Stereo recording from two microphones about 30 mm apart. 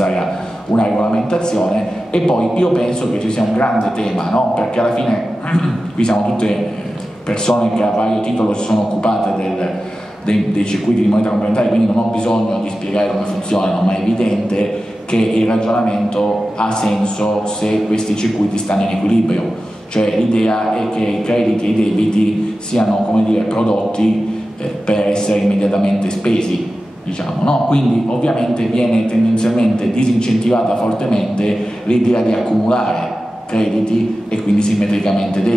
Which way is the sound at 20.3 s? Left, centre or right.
Left.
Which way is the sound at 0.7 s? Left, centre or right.
Left.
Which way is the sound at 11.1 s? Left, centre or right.
Left.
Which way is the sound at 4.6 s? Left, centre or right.
Left.